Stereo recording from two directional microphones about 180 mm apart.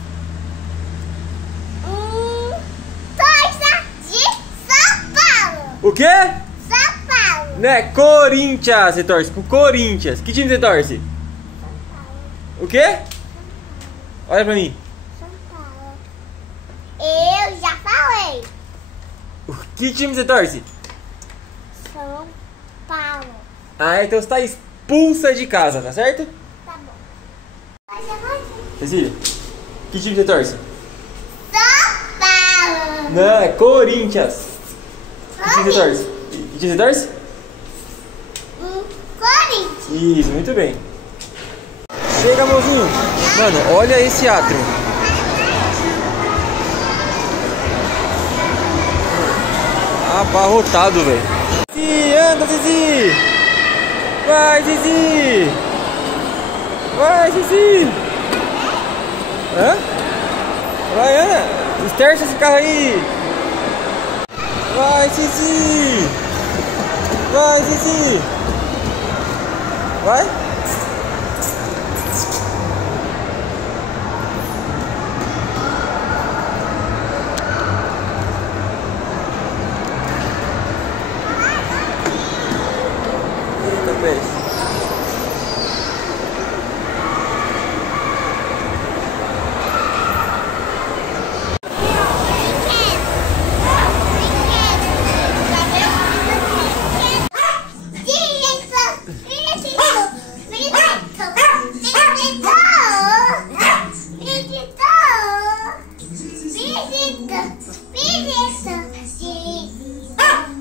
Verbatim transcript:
Hum, torça de São Paulo. O quê? São Paulo. Né? Corinthians. Você torce pro Corinthians. Que time você torce? São Paulo. O quê? São Paulo. Olha pra mim. São Paulo. Eu já falei. Que time você torce? São Paulo. Ah, então você tá expulsa de casa, tá certo? Tá bom. Cecília, que time você torce? São Paulo. Não, é Corinthians. Que time você torce? Que time você torce? Hum, Corinthians. Isso, muito bem. Chega, amorzinho. Mano, olha esse átrio. Abarrotado, velho. Zizi, anda, Zizi. Vai, Zizi. Vai, Zizi. Hã? Vai, Ana. Esterça esse carro aí. Vai, Zizi. Vai, Zizi. Vai.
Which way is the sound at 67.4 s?
20° right (ahead or behind).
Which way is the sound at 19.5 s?
15° right (ahead or behind).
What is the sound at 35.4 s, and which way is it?
Speech, 10° right (ahead or behind).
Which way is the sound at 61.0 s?
10° right (ahead or behind).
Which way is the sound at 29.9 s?
15° right (ahead or behind).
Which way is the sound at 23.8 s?
15° right (ahead or behind).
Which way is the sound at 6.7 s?
10° right (ahead or behind).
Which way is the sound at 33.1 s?
20° right (ahead or behind).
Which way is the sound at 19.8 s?
15° right (ahead or behind).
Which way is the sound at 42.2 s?
15° right (ahead or behind).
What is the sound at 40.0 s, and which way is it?
Speech, 10° right (ahead or behind).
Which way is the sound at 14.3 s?
5° right (ahead or behind).